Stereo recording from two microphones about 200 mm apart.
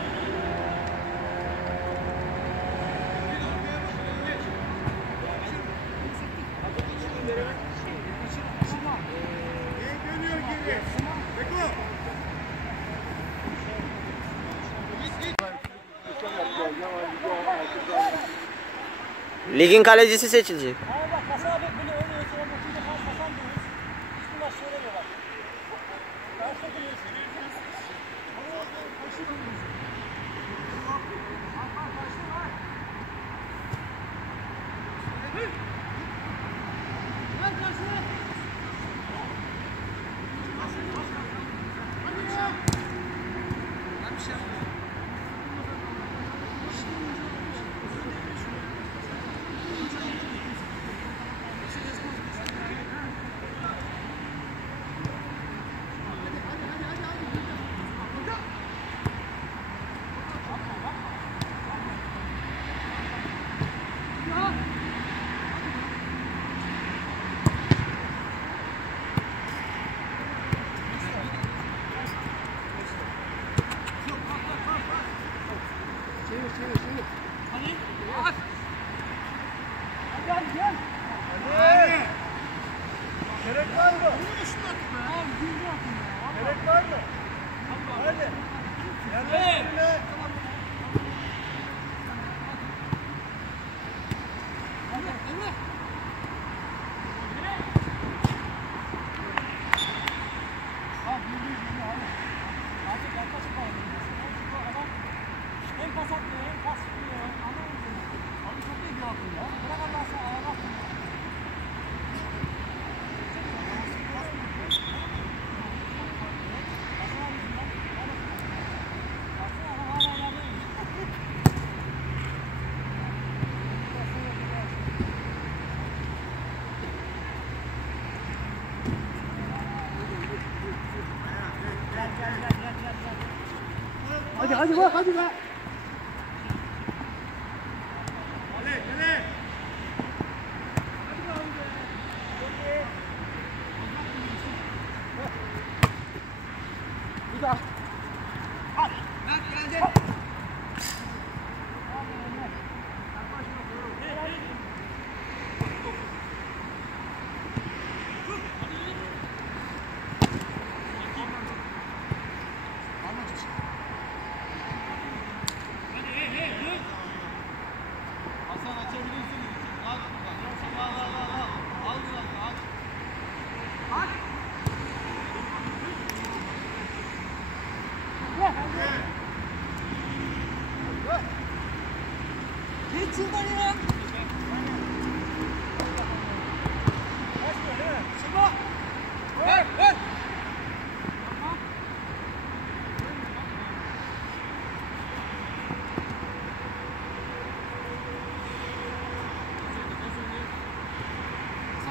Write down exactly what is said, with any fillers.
Ligin kalecisi seçilecek. Hadi hadi bak hadi bak. Hadi hadi. Hadi bakalım. Bir daha. Hadi. Bak geldi.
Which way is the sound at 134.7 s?
25° left (ahead or behind).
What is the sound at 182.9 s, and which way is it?
Speech, 15° right (ahead or behind).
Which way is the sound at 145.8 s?
5° right (ahead or behind).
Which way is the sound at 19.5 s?
Centre (ahead or behind).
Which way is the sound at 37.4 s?
30° left (ahead or behind).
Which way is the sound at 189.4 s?
50° right (ahead or behind).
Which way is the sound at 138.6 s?
50° right (ahead or behind).